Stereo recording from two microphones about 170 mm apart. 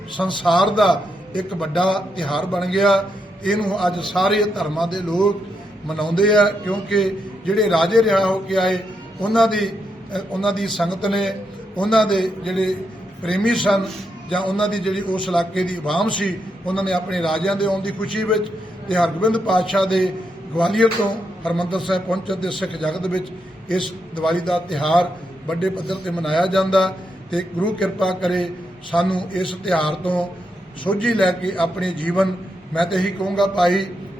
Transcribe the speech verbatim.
ਸੰਸਾਰ ਦਾ ਇੱਕ ਵੱਡਾ ਤਿਉਹਾਰ ਬਣ ਗਿਆ। ਇਹਨੂੰ ਅੱਜ ਸਾਰੇ ਧਰਮਾਂ ਦੇ ਲੋਕ ਮਨਾਉਂਦੇ ਆ, ਕਿਉਂਕਿ ਜਿਹੜੇ ਰਾਜੇ ਰਿਹਾ ਹੋ ਕੇ ਆਏ ਉਹਨਾਂ ਦੀ ਉਹਨਾਂ ਦੀ ਸੰਗਤ ਨੇ, ਉਹਨਾਂ ਦੇ ਜਿਹੜੇ ਪ੍ਰੇਮੀ ਸਨ ਜਾਂ ਉਹਨਾਂ ਦੀ ਜਿਹੜੀ ਉਸ ਇਲਾਕੇ ਦੀ ਆਵਾਮ ਸੀ, ਉਹਨਾਂ ਨੇ ਆਪਣੇ ਰਾਜਿਆਂ ਦੇ ਆਉਣ ਦੀ ਖੁਸ਼ੀ ਵਿੱਚ ਤੇ ਹਰਗੋਬਿੰਦ ਪਾਤਸ਼ਾਹ ਦੇ ਗਵਾਲੀਅਰ ਤੋਂ ਹਰਿਮੰਦਰ ਸਾਹਿਬ ਪਹੁੰਚਣ ਦੇ ਸਿੱਖ ਜਗਤ ਵਿੱਚ ਇਸ ਦੀਵਾਲੀ ਦਾ ਤਿਉਹਾਰ ਵੱਡੇ ਪੱਧਰ ਤੇ ਮਨਾਇਆ ਜਾਂਦਾ। ਤੇ ਗੁਰੂ ਕਿਰਪਾ ਕਰੇ ਸਾਨੂੰ ਇਸ ਤਿਉਹਾਰ ਤੋਂ ਸੋਝੀ ਲੈ ਕੇ ਆਪਣੇ ਜੀਵਨ, ਮੈਂ ਤਾਂ ਇਹੀ ਕਹੂੰਗਾ ਭਾਈ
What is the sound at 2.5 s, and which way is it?
A man's voice, centre (ahead or behind).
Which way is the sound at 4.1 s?
Centre (ahead or behind).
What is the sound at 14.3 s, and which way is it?
A man's voice, 30° left (ahead or behind).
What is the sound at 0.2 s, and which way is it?
A man's voice, 5° left (ahead or behind).